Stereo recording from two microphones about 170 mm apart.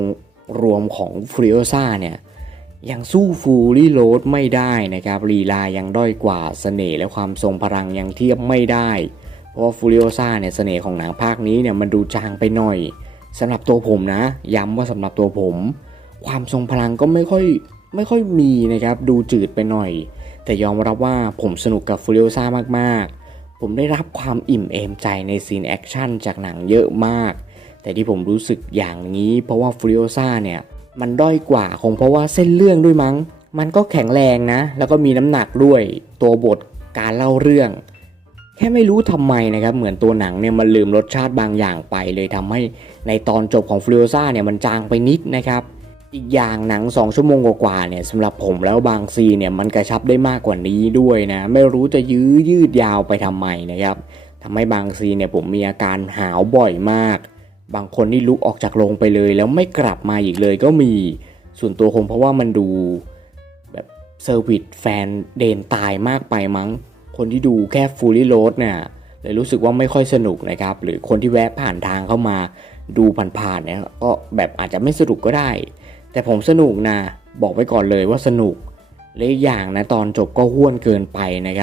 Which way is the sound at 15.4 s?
20° right (ahead or behind).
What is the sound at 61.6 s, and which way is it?
Speech, 25° right (ahead or behind).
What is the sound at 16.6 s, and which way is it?
Speech, 35° right (ahead or behind).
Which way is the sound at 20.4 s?
30° right (ahead or behind).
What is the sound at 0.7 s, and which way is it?
Speech, 25° right (ahead or behind).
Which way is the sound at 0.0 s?
25° right (ahead or behind).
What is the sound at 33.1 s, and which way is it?
Speech, 20° right (ahead or behind).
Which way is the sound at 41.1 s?
35° right (ahead or behind).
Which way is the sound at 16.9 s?
25° right (ahead or behind).